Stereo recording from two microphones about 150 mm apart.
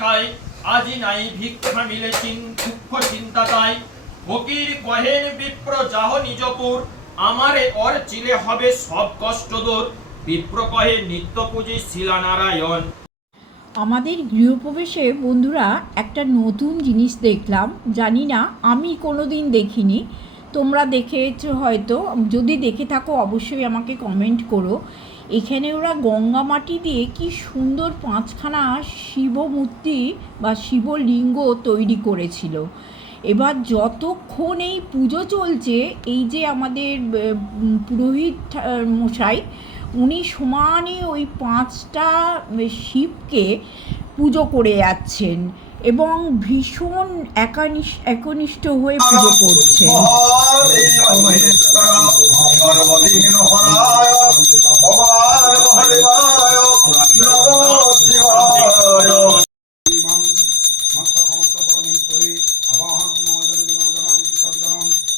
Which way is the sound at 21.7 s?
30° right (ahead or behind).